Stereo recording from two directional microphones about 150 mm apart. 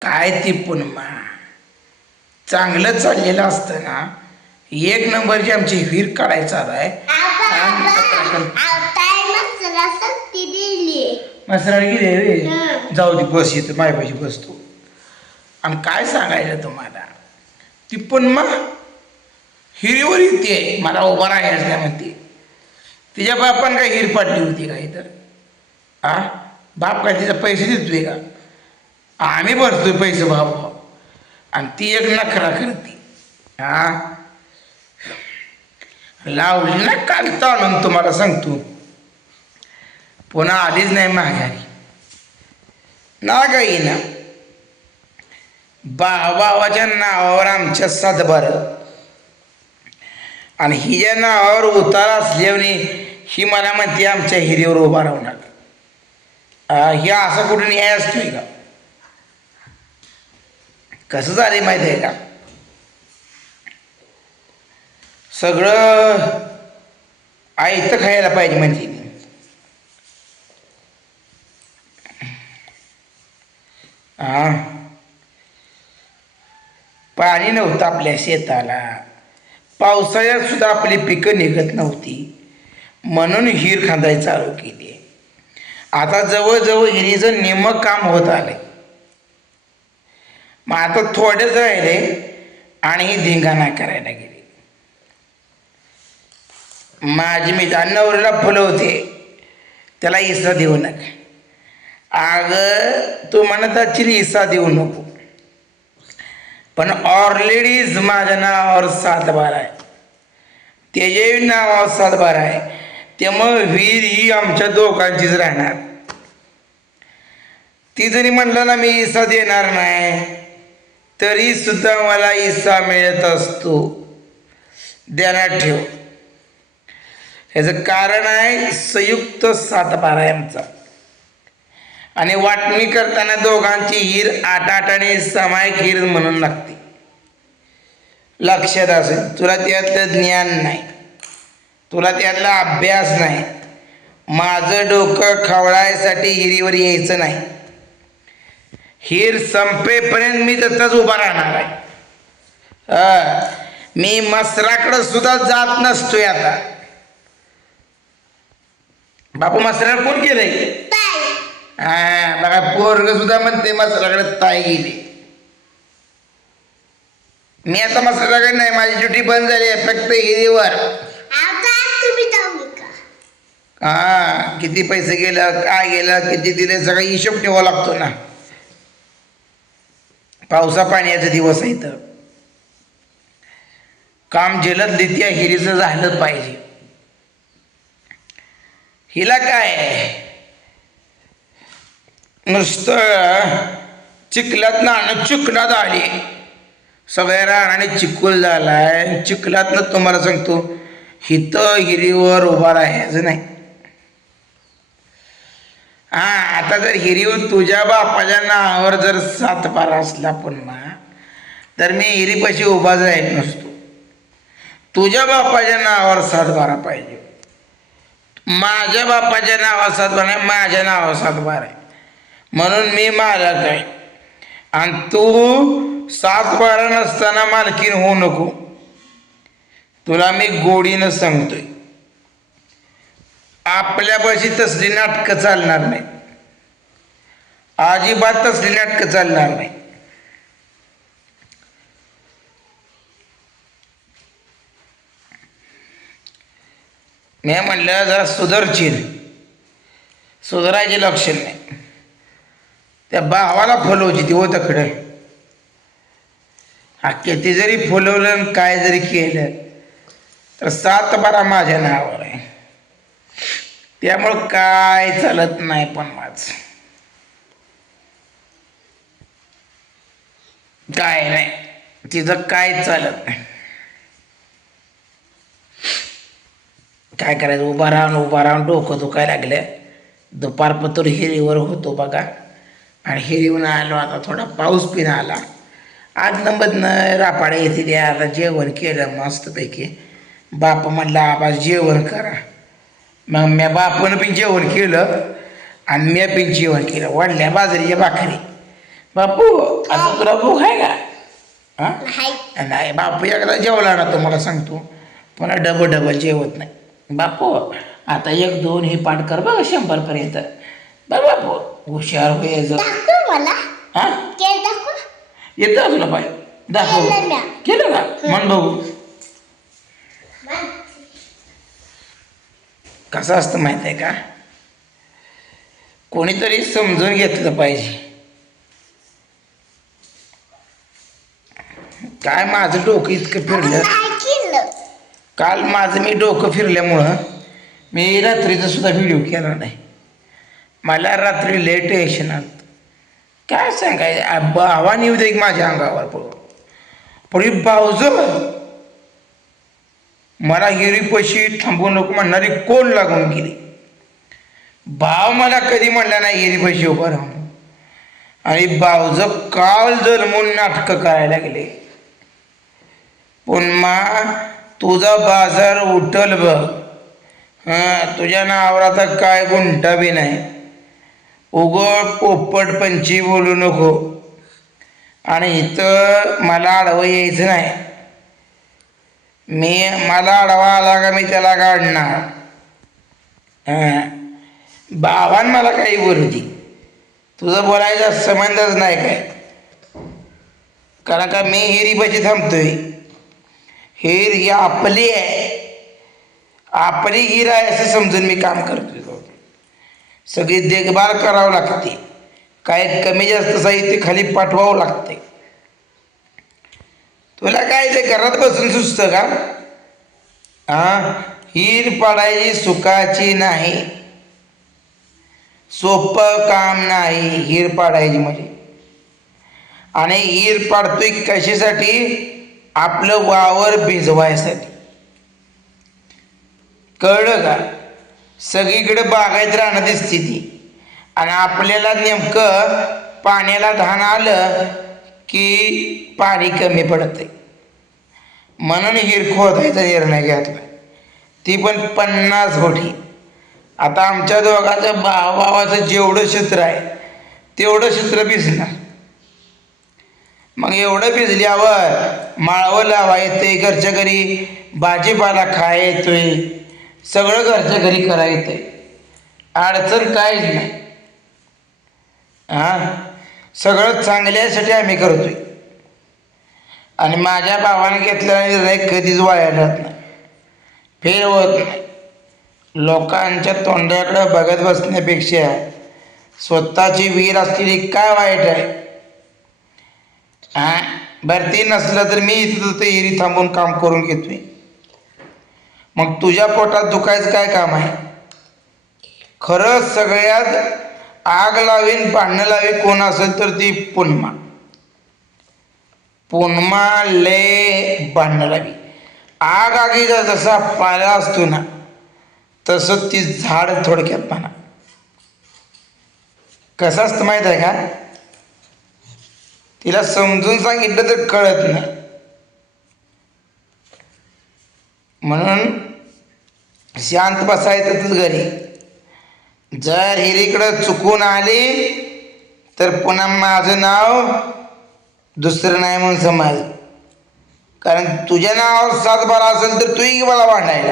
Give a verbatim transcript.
काय ती पुन्हा चांगलं चाललेलं असतं ना, एक नंबरची आमची विहीर काढायचा आहे. मसराड गेले जाऊ दे, बस येतं मायपाशी बसतो. आणि काय सांगायचं तुम्हाला, ती पुन्हा हिरीवर येते, मला उभा राहायचं नाही म्हणते. तिच्या बापान काय हिर पाडली होती का इथं? आ बाप काय तिचा पैसे देतोय का? आम्ही भरतोय पैसे बाप. आणि ती एक नखरा करते. हा लावली ना काल ताणून, तुम्हाला सांगतो. पुन्हा आलीच नाही माघारी ना गाई ना. भावाच्या नावावर आमच्या सातबार आणि हिच्या नावावर उतार असल्याने ही मला म्हणते आमच्या हिरीवर उभा राहणार. हे असं कुठे न्याय असतोय का? कसं झाले माहिती आहे का? सगळं आयतं खायला पाहिजे म्हणजे. हा पाणी नव्हतं आपल्या शेताला, पावसाळ्यात सुद्धा आपली पिकं निघत नव्हती, म्हणून हिर खांदायला चालू केली. आता जवळजवळ हिरीचं निम्मं काम होत आलंय. मग आता थोडेच राहिले आणि ही धिंगाणा करायला गेली. माझी मी नवऱ्याला फुलवते, त्याला इसा देऊ नका. अगं तू म्हणत असली इसा देऊ नको, पण ऑलरेडीच माझ्या नावावर सातबार आहे, त्याच्या नावावर सातबार आहे. त्यामुळे विहीर ही आमच्या दोघांचीच राहणार. ती जरी म्हणलं ना मी इसा देणार नाही, तरी सुद्धा मला इसा मिळत असतो. ध्यानात ठेव. ह्याचं कारण आहे संयुक्त सातबार आहे आमचा. आणि वाटणी करताना दोघांची हिर आठ आठाने सामायिक हिर म्हणून लागते. लक्षात असेल, तुला त्यातलं ज्ञान नाही, तुला त्यातला अभ्यास नाही. माझं डोकं खवळायसाठी हिरीवर यायचं नाही. हिर संपेपर्यंत मी तसंच उभा राहणार आहे. मी मसराकडं सुद्धा जात नसतोय. आता बापू मसराला कोण केलंय? हा बघा, पोरग सुद्धा म्हणते मसराकडे ताई गेली. मी आता मसराकडे नाही, माझी ड्युटी बंद झाली आहे, फक्त हिरीवर. हा किती पैसे गेलं, काय गेलं, किती दिले, सगळा हिशोब ठेवावा लागतो ना. पावसा पाण्याचा दिवस आहे तर काम जलदरित्या हिरीचं झालं पाहिजे. हिला काय नुसतं चिखलात ना चिखलात आली, सगळ्या रानाने चिखल झालाय. चिखलातनं तुम्हाला सांगतो, हिथं हिरीवर उभा राहायचं नाही. हा आता जर हिरीवर तुझ्या बापाच्या नावावर जर सातबारा असला पुन्हा, तर मी हिरीपाशी उभा राहील नसतो. तुझ्या बापाच्या नावावर सातबारा पाहिजे. माझ्या बापाच्या नावावर सातबारा आहे, माझ्या नावावर सातबारा आहे, म्हणून मी मालक आहे. आणि तू सातबारा नसताना मालकीन होऊ नको. तुला मी गोडीनं सांगतोय, आपल्यापाशी तसली नाटकं चालणार नाही, अजिबात तसली नाटकं चालणार नाही. मी म्हणलं जरा सुधरशील, सुधारायचे लक्षण नाही. त्या भावाला फुलवची ती होतं खडं. हा किती जरी फुलवलं काय जरी केलं तर सातबारा माझ्या नावावर आहे. त्यामुळं काय चालत नाही. पण माझं काय नाही, तिचं काय चालत नाही. काय करायचं, उभा राहून उभा राहून डोकं दुखायला लागलं. दुपारपतूर हिरीवर होतो बघा, आणि हिरीवरून आलो. आता थोडा पाऊस पिणं आला. आज नंबरनं रापाड्या येते द्या. आता जेवण केलं मस्तपैकी. बाप म्हणला आबा जेवण करा. मग म्या बापानं पण जेवण केलं आणि म्या पण जेवण केलं. वाढल्या बाजरीच्या भाकरी. बापू आता तुला भूक आहे का? हां नाही. बापू एकदा जेवला ना तुम्हाला सांगतो, पुन्हा डबल डबल जेवत नाही. बापू आता एक दोन हे पाठ कर बघा शंभरपर्यंत. बरं बापू हुशार व्हायचं. हां येतं तुला पाय दाखव. केलं का? म्हण बघू. कसं असतं माहीत आहे का, कोणीतरी समजून घेतलं पाहिजे. काय माझं डोकं इतकं फिरलं काल. माझं मी डोकं फिरल्यामुळं मी रात्रीचा सुद्धा व्हिडिओ केला नाही. मला रात्री लेट टेन्शन आलं. काय सांगायचं, भावाने येऊ दे माझ्या अंगावर पळून पळी भाऊज मला गिरी पैशी थांबू नको म्हणणारी कोण लागून गेली. भाव मला कधी म्हणला नाही गिरी पैशी उभं राहून. आणि भाऊज काल जन्मून नाटकं करायला गेले. पुन्हा तुझा बाजार उठल बघ. हां तुझ्या नावावर आता काय गुंटा बी नाही. उघड पोपट पंची बोलू नको. आणि इथं मला आडवं यायचं नाही. मी मला आडवा आला का मी त्याला काढणार. हां बाबान मला काही बोलू दे, तुझं बोलायचा संबंधच नाही काय. कारण का मी हिरीपाशी थांबतोय. हिर ही आपली आहे, आपली हिर आहे असं समजून मी काम करतोय. सगळी देखभाल करावं लागते. काय कमी जास्त साहित्य खाली पाठवावं लागते. तुला काय ते घरात बसून सुचतं का? हां हिर पाडायची सुखाची नाही, सोपं काम नाही हिर पाडायची म्हणजे. आणि हिर पाडतोय कशासाठी? आपलं वावर भिजवायसाठी. कळलं का? सगळीकडे बागायत राहणं दिसते ती, आणि आपल्याला नेमकं पाण्याला धान आलं की पाणी कमी पडतंय. म्हणून हिर खोदायचा निर्णय घेतला, ती पण पन्नास गोठी. आता आमच्या दोघांचं भावा भावाचं जेवढं क्षेत्र आहे तेवढं क्षेत्र भिजणार. मग एवढं भिजल्यावर माळवं लावा येते, घरच्या घरी भाजीपाला खाय येतोय, सगळं घरच्या घरी करा येतंय. अडचण काहीच नाही. हां सगळं चांगल्यासाठी आम्ही करतोय. आणि माझ्या भावाने घेतलेला निर्णय कधीच वाया जात नाही, फेल होत नाही. लोकांच्या तोंडाकडं बघत बसण्यापेक्षा स्वतःची विहीर असलेली काय वाईट आहे. हां बरं ते नसलं तर मी इथं ते हिरी थांबून काम करून घेतोय. मग तुझ्या पोटात दुखायचं काय काम आहे? खरं सगळ्यात आग लावीन भांडणं लावी कोण असेल तर ती पुन्हा पुन्हा ले भांडणं लावी. आग आगीचा जसा पाला असतो ना तसं ती झाड थोडक्यात पाना. कसं असतं माहीत आहे का? तिला समजून सांगितलं तर कळत नाही. म्हणून शांत बसायचं घरी. जर हिरीकडं चुकून आली तर पुन्हा माझं नाव दुसरं नाही म्हणून समज. कारण तुझ्या नावावर सात बारा असेल तर तूही मला भांडायला.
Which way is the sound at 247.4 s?
10° left (ahead or behind).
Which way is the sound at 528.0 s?
20° left (ahead or behind).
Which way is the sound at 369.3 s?
10° left (ahead or behind).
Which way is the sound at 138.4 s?
10° left (ahead or behind).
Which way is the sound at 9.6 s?
30° left (ahead or behind).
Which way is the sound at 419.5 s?
15° left (ahead or behind).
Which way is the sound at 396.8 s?
15° left (ahead or behind).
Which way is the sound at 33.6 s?
10° left (ahead or behind).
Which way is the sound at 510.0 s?
20° left (ahead or behind).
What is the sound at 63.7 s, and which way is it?
Squish, centre (ahead or behind).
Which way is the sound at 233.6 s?
Centre (ahead or behind).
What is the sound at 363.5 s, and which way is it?
A man's voice, 15° left (ahead or behind).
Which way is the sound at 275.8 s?
Centre (ahead or behind).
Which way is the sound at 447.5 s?
15° left (ahead or behind).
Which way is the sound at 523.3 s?
15° left (ahead or behind).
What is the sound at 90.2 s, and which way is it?
A man's voice, 15° left (ahead or behind).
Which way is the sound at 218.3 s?
5° left (ahead or behind).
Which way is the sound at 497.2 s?
20° left (ahead or behind).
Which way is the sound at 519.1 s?
15° left (ahead or behind).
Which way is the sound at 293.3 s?
25° left (ahead or behind).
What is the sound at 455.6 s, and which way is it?
A man's voice, 15° left (ahead or behind).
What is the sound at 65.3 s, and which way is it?
A man's voice, 5° left (ahead or behind).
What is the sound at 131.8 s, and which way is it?
A man's voice, 10° left (ahead or behind).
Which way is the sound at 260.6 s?
5° left (ahead or behind).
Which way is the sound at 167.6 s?
10° left (ahead or behind).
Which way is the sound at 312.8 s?
30° left (ahead or behind).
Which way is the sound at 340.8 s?
10° left (ahead or behind).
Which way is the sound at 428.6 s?
15° left (ahead or behind).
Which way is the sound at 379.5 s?
10° left (ahead or behind).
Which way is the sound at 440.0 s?
15° left (ahead or behind).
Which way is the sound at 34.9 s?
10° left (ahead or behind).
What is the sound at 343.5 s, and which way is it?
A man's voice, 25° left (ahead or behind).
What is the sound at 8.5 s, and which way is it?
Child singing, 55° left (ahead or behind).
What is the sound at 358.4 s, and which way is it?
A man's voice, 20° left (ahead or behind).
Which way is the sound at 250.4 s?
10° left (ahead or behind).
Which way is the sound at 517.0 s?
15° left (ahead or behind).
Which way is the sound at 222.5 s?
5° left (ahead or behind).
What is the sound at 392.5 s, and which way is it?
A man's voice, 20° left (ahead or behind).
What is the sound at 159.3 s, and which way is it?
A man's voice, 5° left (ahead or behind).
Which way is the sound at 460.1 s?
25° left (ahead or behind).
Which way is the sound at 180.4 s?
10° left (ahead or behind).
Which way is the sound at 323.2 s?
Centre (ahead or behind).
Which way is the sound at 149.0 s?
10° left (ahead or behind).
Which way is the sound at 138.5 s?
15° left (ahead or behind).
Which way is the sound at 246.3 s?
10° left (ahead or behind).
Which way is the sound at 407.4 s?
15° left (ahead or behind).